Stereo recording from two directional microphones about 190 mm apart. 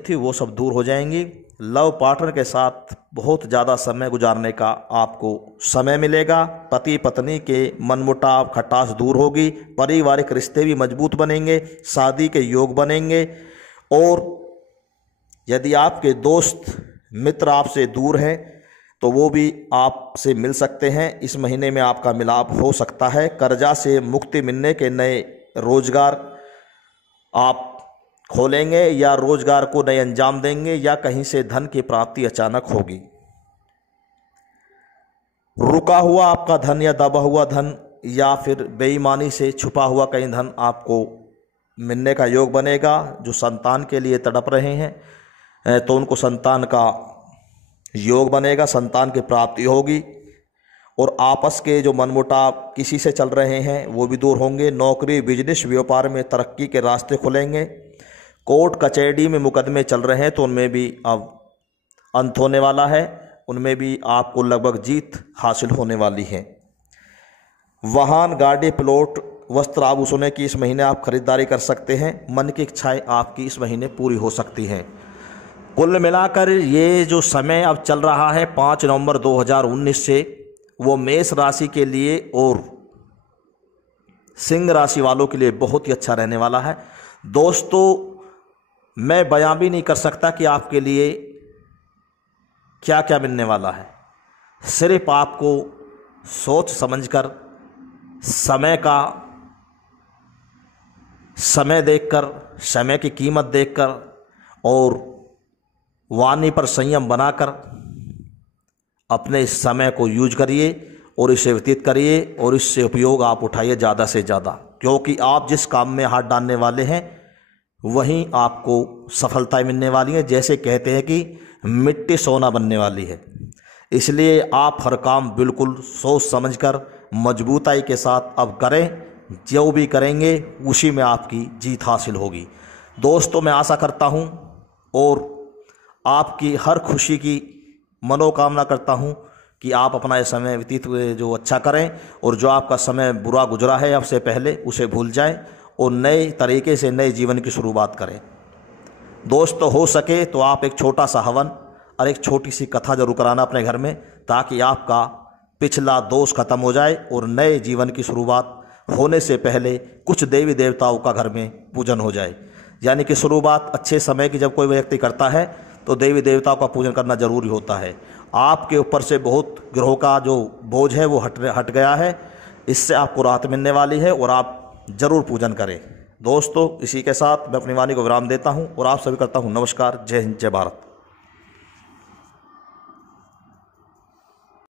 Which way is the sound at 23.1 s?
30° left (ahead or behind).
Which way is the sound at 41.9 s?
35° left (ahead or behind).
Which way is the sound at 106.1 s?
30° left (ahead or behind).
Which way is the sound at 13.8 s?
40° left (ahead or behind).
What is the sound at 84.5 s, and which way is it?
A man's voice, 30° left (ahead or behind).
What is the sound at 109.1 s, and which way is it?
A man's voice, 35° left (ahead or behind).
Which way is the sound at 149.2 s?
35° left (ahead or behind).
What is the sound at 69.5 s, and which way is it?
A man's voice, 35° left (ahead or behind).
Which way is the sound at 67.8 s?
35° left (ahead or behind).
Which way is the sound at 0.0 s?
35° left (ahead or behind).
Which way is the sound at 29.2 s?
40° left (ahead or behind).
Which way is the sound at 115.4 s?
30° left (ahead or behind).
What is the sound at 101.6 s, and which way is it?
A man's voice, 30° left (ahead or behind).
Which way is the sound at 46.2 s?
30° left (ahead or behind).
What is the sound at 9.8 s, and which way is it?
A man's voice, 30° left (ahead or behind).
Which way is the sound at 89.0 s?
30° left (ahead or behind).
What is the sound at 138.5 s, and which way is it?
A man's voice, 30° left (ahead or behind).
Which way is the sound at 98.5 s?
30° left (ahead or behind).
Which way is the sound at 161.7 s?
35° left (ahead or behind).